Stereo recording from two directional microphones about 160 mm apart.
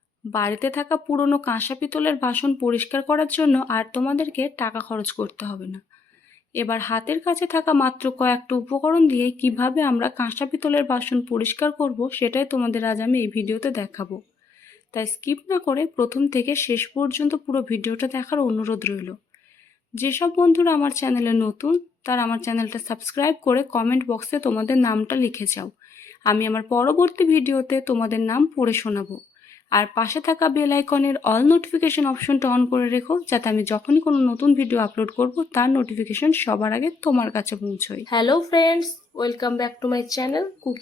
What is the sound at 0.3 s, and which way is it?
Speech, 15° left (ahead or behind).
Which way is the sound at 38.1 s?
25° left (ahead or behind).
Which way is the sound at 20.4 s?
15° left (ahead or behind).